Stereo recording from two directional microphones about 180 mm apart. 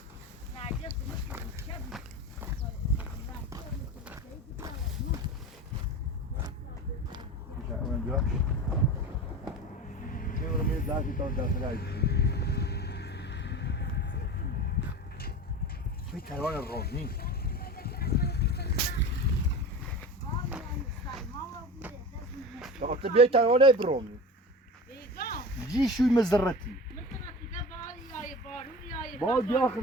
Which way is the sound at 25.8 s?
Centre (ahead or behind).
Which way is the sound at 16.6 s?
60° left (ahead or behind).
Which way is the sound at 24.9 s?
55° left (ahead or behind).